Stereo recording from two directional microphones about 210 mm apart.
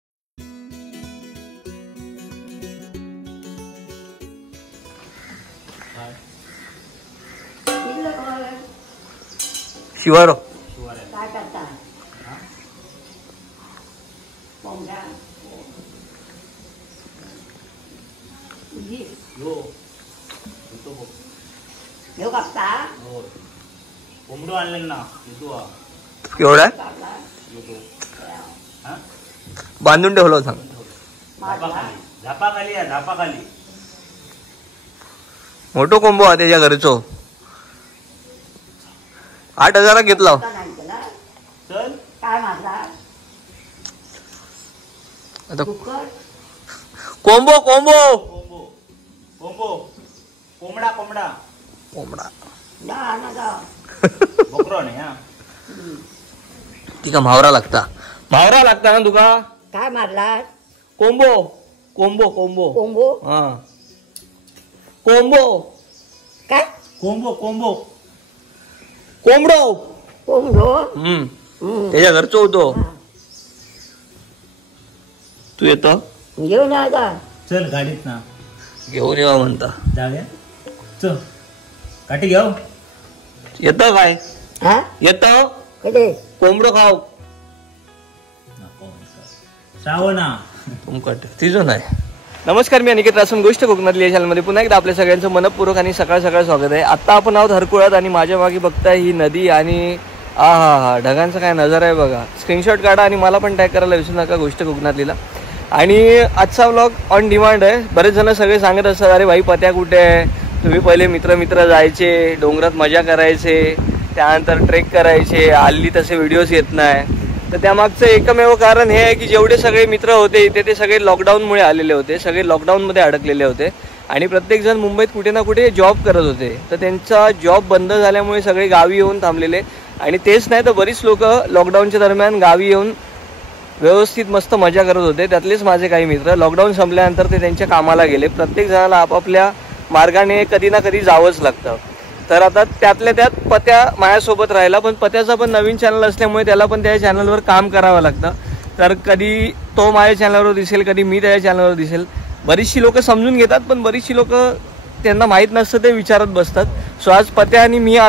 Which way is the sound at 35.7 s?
15° right (ahead or behind).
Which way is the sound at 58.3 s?
35° right (ahead or behind).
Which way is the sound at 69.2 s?
40° right (ahead or behind).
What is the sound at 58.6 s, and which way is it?
A man's voice, 45° right (ahead or behind).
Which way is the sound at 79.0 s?
25° right (ahead or behind).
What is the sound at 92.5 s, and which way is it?
Speech, centre (ahead or behind).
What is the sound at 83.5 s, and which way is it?
A man's voice, 30° right (ahead or behind).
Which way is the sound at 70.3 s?
5° right (ahead or behind).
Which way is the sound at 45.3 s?
20° right (ahead or behind).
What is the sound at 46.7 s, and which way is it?
Speech, 15° right (ahead or behind).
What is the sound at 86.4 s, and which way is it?
A man's voice, 50° right (ahead or behind).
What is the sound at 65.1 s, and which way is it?
A man's voice, 45° right (ahead or behind).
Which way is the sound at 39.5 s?
10° right (ahead or behind).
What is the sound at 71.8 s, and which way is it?
A man's voice, 25° right (ahead or behind).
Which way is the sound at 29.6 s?
15° right (ahead or behind).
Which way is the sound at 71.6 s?
5° right (ahead or behind).